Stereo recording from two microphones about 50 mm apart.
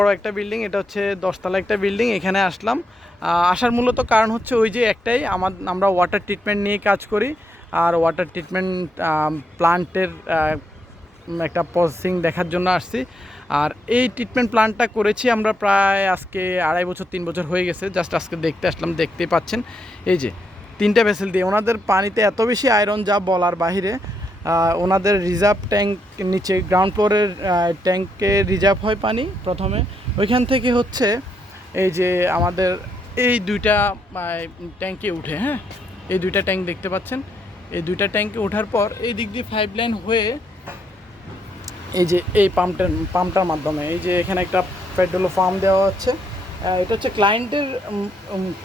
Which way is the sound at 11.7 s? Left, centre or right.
Right.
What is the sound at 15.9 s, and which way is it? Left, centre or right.
Speech, right.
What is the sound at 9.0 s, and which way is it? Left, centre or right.
Speech, right.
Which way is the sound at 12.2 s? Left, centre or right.
Right.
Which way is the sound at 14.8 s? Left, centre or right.
Centre.